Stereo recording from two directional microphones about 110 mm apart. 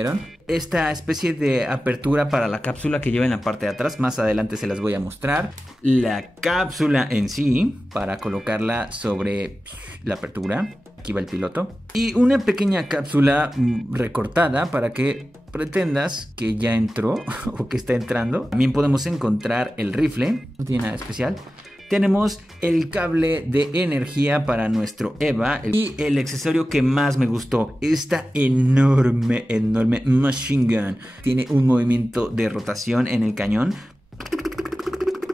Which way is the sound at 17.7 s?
5° right (ahead or behind).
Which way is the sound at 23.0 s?
15° right (ahead or behind).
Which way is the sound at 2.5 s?
10° left (ahead or behind).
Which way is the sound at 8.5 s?
15° right (ahead or behind).